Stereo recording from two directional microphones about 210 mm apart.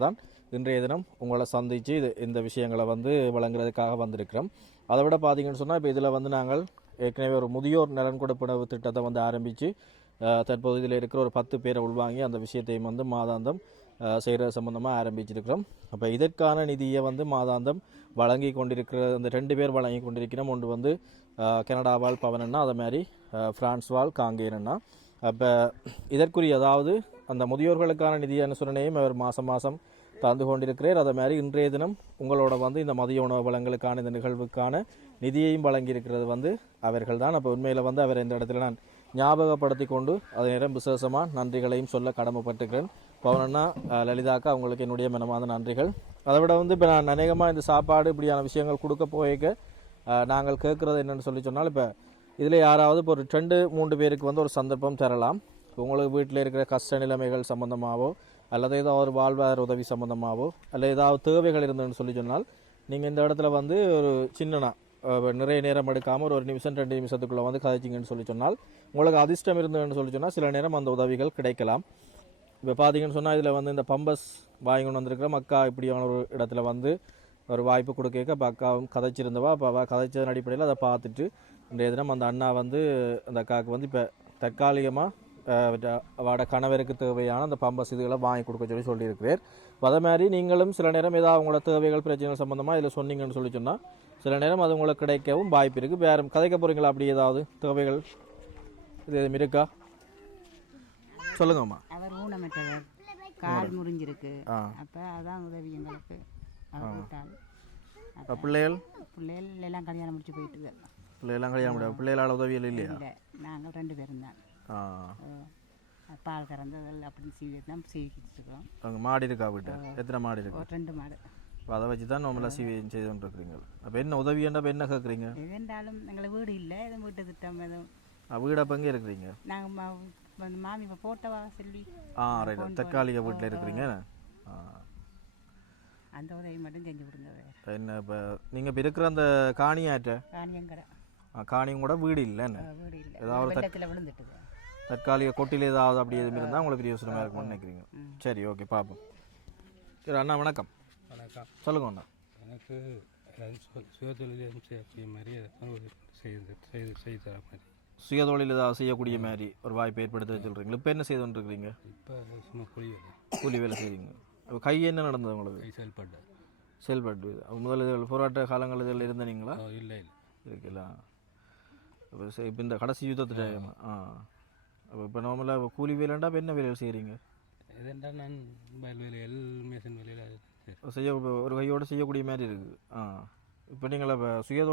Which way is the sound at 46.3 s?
35° right (ahead or behind).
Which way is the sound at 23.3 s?
25° right (ahead or behind).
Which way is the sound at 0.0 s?
30° right (ahead or behind).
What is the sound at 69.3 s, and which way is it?
Speech, 30° right (ahead or behind).